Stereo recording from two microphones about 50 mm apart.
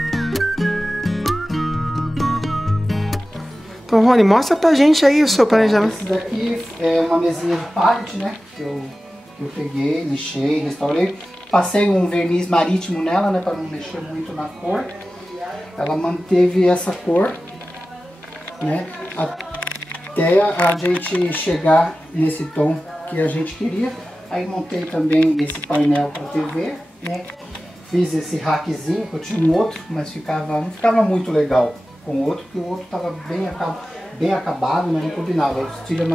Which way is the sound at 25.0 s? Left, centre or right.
Left.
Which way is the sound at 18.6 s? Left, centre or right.
Left.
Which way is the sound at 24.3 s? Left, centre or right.
Centre.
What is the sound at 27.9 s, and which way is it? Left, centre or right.
Speech, centre.